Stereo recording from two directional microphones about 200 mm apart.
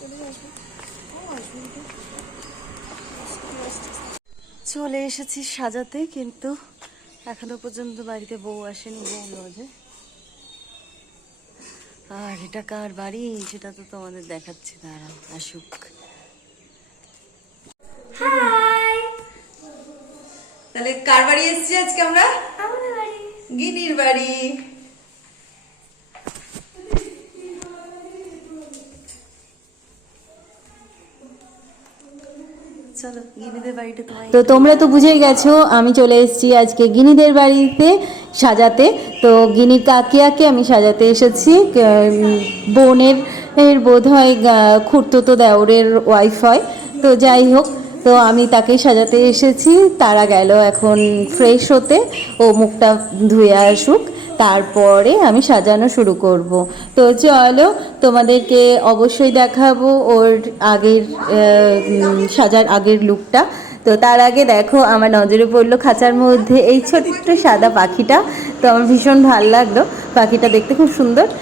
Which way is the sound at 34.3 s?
20° right (ahead or behind).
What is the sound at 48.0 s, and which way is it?
A woman's voice, 20° right (ahead or behind).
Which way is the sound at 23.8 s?
15° left (ahead or behind).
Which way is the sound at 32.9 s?
Centre (ahead or behind).